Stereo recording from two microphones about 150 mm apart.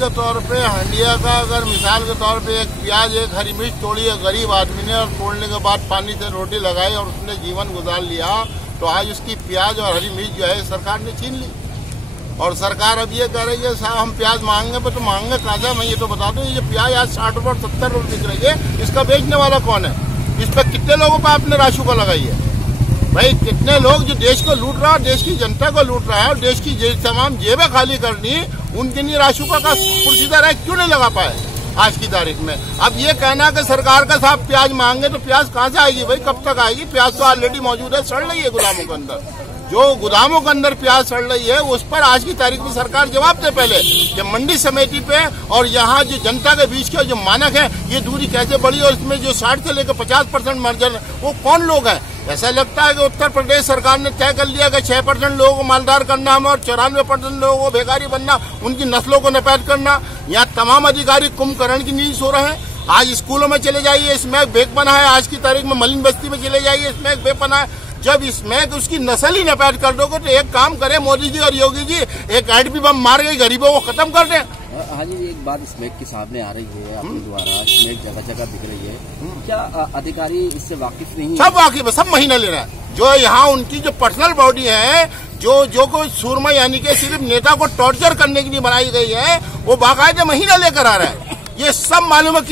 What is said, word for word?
के तौर पे हंडिया का अगर मिसाल के तौर पे एक प्याज एक हरी मिर्च तोड़ी है गरीब आदमी ने और तोड़ने के बाद पानी से रोटी लगाई और उसने जीवन गुजार लिया, तो आज उसकी प्याज और हरी मिर्च जो है सरकार ने छीन ली। और सरकार अब ये कह रही है साहब हम प्याज मांगेंगे पर तो मांगेंगे काजा। मैं ये तो बता दूं ये प्याज आज साठ रुपये और सत्तर रुपये बिक रही है, इसका बेचने वाला कौन है? इस पर कितने लोगों पर आपने राशु को लगाई है? भाई कितने लोग जो देश को लूट रहा है, देश की जनता को लूट रहा है और देश की तमाम जेबें खाली करनी, उनके लिए राशुका का प्रोसीजर है क्यों नहीं लगा पाए आज की तारीख में? अब ये कहना कि सरकार का साहब प्याज मांगे तो प्याज कहाँ से आएगी भाई? कब तक आएगी? प्याज तो ऑलरेडी मौजूद है, सड़ रही है गोदामों के अंदर। जो गोदामों के अंदर प्याज सड़ रही है उस पर आज की तारीख में सरकार जवाब दे पहले कि मंडी समिति पे और यहाँ जो जनता के बीच के जो मानक है ये दूरी कैसे बढ़ी और इसमें जो साठ से लेकर पचास परसेंट मार्जिन वो कौन लोग हैं? ऐसा लगता है कि उत्तर प्रदेश सरकार ने तय कर लिया कि छह परसेंट लोगों को मालदार करना है और चौरानवे परसेंट लोगों को बेकारी बनना, उनकी नस्लों को नपैद करना। यहाँ तमाम अधिकारी कुंभकर्ण की नींद सो रहे हैं। आज स्कूलों में चले जाइए, इसमें एक बेग बना है। आज की तारीख में मलिन बस्ती में चले जाइए, इसमें एक बेग बना है। जब इसमें उसकी नस्ल ही नपैद कर दोगे तो एक काम करे मोदी जी और योगी जी, एक एटमी बम मार के गरीबों को खत्म कर दें। हाँ जी, एक बात स्मैक की सामने आ रही है आपके द्वारा, स्मैक जगह जगह बिक रही है, क्या अधिकारी इससे वाकिफ नहीं है? सब वाकिफ है, सब महीना ले रहा है। जो यहाँ उनकी जो पर्सनल बॉडी है, जो जो कोई सूरमा यानी कि सिर्फ नेता को टॉर्चर करने के लिए बनाई गई है, वो बाकायदे महीना लेकर आ रहा है। ये सब मालूम है।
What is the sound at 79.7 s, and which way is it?
Speech, 35° left (ahead or behind).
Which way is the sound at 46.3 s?
Centre (ahead or behind).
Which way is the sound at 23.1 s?
Centre (ahead or behind).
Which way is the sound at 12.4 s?
Centre (ahead or behind).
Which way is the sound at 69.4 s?
5° right (ahead or behind).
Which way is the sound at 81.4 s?
Centre (ahead or behind).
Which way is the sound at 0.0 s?
Centre (ahead or behind).